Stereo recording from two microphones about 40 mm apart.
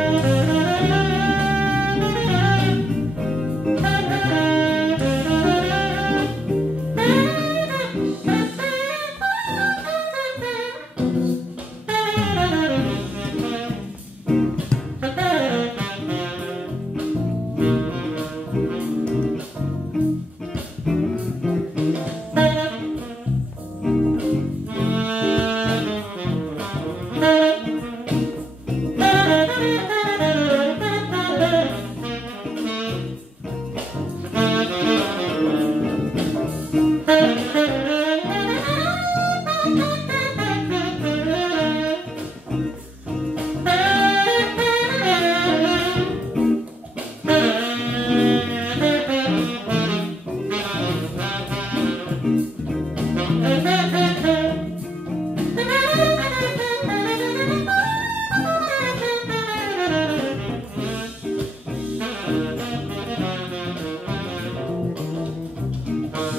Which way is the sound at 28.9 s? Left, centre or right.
Right.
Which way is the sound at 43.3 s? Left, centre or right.
Right.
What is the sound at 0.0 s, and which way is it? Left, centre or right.
Music, right.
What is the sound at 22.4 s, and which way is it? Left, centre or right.
Music, right.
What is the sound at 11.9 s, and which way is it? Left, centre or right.
Music, right.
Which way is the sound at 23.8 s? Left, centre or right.
Centre.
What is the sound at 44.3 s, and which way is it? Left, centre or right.
Saxophone, right.